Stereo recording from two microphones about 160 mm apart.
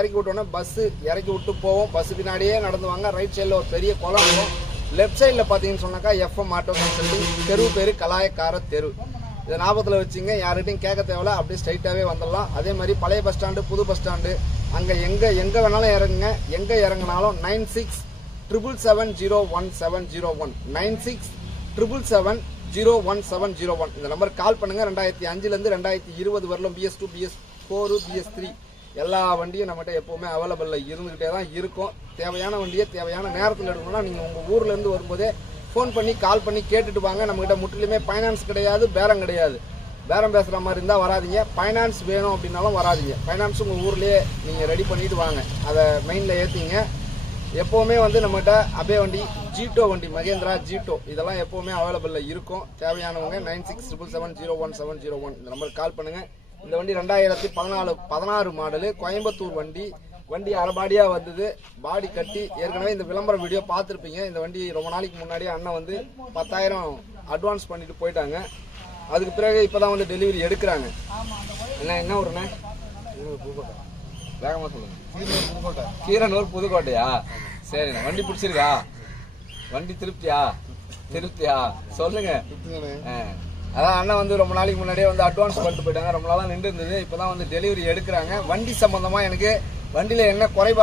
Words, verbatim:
இறக்கி விட்டோன்னா பஸ்ஸு இறக்கி விட்டு போவோம். பஸ்ஸு பின்னாடியே நடந்து வாங்க. ரைட் சைடில் ஒரு பெரிய குளம் இருக்கும். லெஃப்ட் சைடில் பார்த்தீங்கன்னு சொன்னாக்கா எஃப்எம் ஆட்டோ கன்சல்டிங். தெரு பேர் கலாயக்கார தெரு. இதை ஞாபகத்தில் வச்சுங்க. யார்கிட்டையும் கேட்க தேவையில்ல. அப்படியே ஸ்ட்ரைட்டாகவே வந்துடலாம். அதே மாதிரி பழைய பஸ் ஸ்டாண்டு, புது பஸ் ஸ்டாண்டு, அங்கே எங்கே எங்கே வேணாலும் இறங்குங்க. எங்கே இறங்கினாலும் nine six triple seven zero one seven zero one nine six triple seven zero one seven zero one இந்த நம்பர் கால் பண்ணுங்கள். ரெண்டாயிரத்தி அஞ்சுலேருந்து ரெண்டாயிரத்தி இருபது வரலும் PS two PS four PS three எல்லா வண்டியும் நம்மகிட்ட எப்போவுமே அவைலபிளில் இருந்துக்கிட்டே தான் இருக்கும். தேவையான வண்டியை தேவையான நேரத்தில் எடுக்கணும்னா நீங்கள் உங்கள் ஊர்லேருந்து வரும்போதே ஃபோன் பண்ணி கால் பண்ணி கேட்டுட்டு வாங்க. நம்மகிட்ட முற்றிலுமே ஃபைனான்ஸ் கிடையாது, பேரம் கிடையாது. பேரம் பேசுகிற மாதிரி இருந்தால் வராதிங்க. ஃபைனான்ஸ் வேணும் அப்படின்னாலும் வராதிங்க. ஃபைனான்ஸ் உங்கள் ஊர்லேயே நீங்கள் ரெடி பண்ணிட்டு வாங்க. அதை மெயினில் ஏற்றிங்க. எப்போவுமே வந்து நம்மகிட்ட அபே வண்டி, ஜீட்டோ வண்டி, மகேந்திரா ஜீட்டோ இதெல்லாம் எப்போவுமே அவைலபிளில் இருக்கும். தேவையானவங்க nine six triple seven zero one seven zero one இந்த நம்பருக்கு கால் பண்ணுங்கள். இந்த வண்டி ரெண்டாயிரத்தி பதினாலு பதினாறு மாடலு, கோயம்புத்தூர் வண்டி. வண்டி அரைபாடியாக வந்தது, பாடி கட்டி. ஏற்கனவே இந்த விளம்பர வீடியோ பார்த்துருப்பீங்க. இந்த வண்டி ரொம்ப நாளைக்கு முன்னாடியே அண்ணன் வந்து பத்தாயிரம் அட்வான்ஸ் பண்ணிட்டு போயிட்டாங்க. அதுக்கு பிறகு இப்போ தான் வந்து டெலிவரி எடுக்கிறாங்க. என்ன என்ன ஊருண்ணே? புதுக்கோட்டை. வேகமாக சொல்லுங்கள். புதுக்கோட்டை. கீரனூர் புதுக்கோட்டையா? சரிண்ணா. வண்டி பிடிச்சிருக்கா? வண்டி திருப்தியா? திருப்தியா சொல்லுங்க. அதான் அண்ணன் வந்து ரொம்ப நாளைக்கு முன்னாடியே வந்து அட்வான்ஸ் பண்ணிட்டு போயிட்டாங்க. ரொம்ப நாளாக நின்று இருந்தது. இப்போ தான் வந்து டெலிவரி எடுக்கிறாங்க. வண்டி சம்பந்தமாக எனக்கு வண்டியில் என்ன குறைபாடு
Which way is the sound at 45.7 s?
15° left (ahead or behind).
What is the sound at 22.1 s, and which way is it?
Speech, 15° left (ahead or behind).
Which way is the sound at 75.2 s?
10° left (ahead or behind).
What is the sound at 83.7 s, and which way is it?
Speech, 10° left (ahead or behind).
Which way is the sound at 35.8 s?
15° left (ahead or behind).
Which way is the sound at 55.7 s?
15° left (ahead or behind).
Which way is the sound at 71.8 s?
10° left (ahead or behind).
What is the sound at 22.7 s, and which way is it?
A man's voice, 15° left (ahead or behind).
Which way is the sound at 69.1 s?
15° left (ahead or behind).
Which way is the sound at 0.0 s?
15° left (ahead or behind).